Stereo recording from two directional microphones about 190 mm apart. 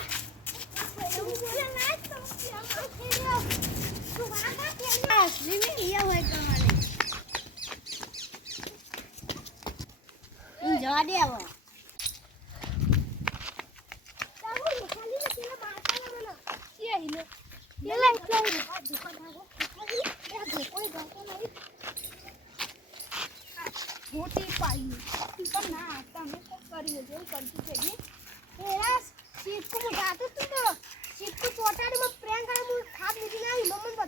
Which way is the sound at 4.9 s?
25° left (ahead or behind).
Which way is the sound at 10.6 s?
20° left (ahead or behind).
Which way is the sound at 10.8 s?
5° left (ahead or behind).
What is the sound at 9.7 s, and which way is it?
Clip-clop, 25° left (ahead or behind).